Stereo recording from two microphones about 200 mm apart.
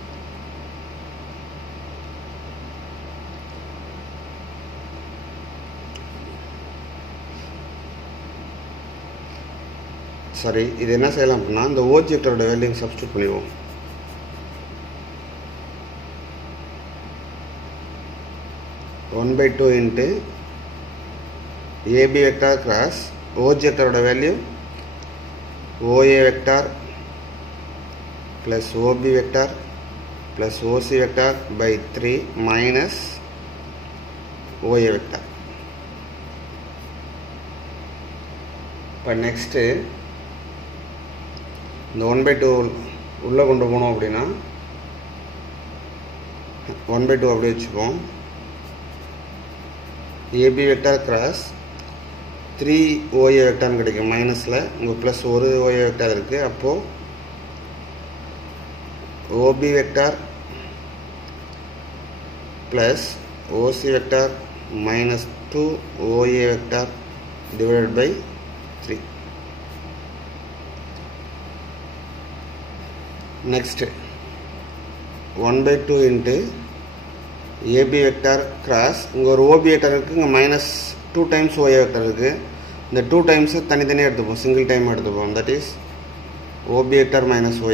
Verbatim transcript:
சரி, இது என்ன செய்யலாம் அப்படின்னா, இந்த ஓஜெக்டரோட வேல்யூ சப்ஸ்டியூட் பண்ணிடுவோம். One by two into AB vector cross ஓஜெக்டரோட value OA vector plus OP vector plus OC vector by three minus OA vector. இப்போ நெக்ஸ்ட்டு இந்த ஒன் பை டூ உள்ளே கொண்டு போனோம் அப்படின்னா ஒன் பை டூ அப்படியே வச்சுப்போம். AB vector cross three OA வெக்டார்னு கிடைக்கும். மைனஸில் உங்கள் ப்ளஸ் ஒரு ஓஏ வெக்டார் இருக்குது. அப்போது OP vector plus OC vector minus two OA vector divided by three. next one by two into A B vector cross இங்க ஒரு O B vector இருக்கு இங்க minus two times O A vector இருக்கு இந்த two times தனித்தனியா எடுத்துப்போம் single time எடுத்துப்போம் that is O B vector minus O A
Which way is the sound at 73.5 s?
50° right (ahead or behind).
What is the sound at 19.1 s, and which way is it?
Speech, 45° right (ahead or behind).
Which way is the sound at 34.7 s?
40° right (ahead or behind).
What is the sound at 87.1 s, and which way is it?
Speech, 45° right (ahead or behind).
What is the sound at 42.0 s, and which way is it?
Speech, 50° right (ahead or behind).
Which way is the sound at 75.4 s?
50° right (ahead or behind).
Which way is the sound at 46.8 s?
50° right (ahead or behind).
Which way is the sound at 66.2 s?
45° right (ahead or behind).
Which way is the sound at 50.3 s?
50° right (ahead or behind).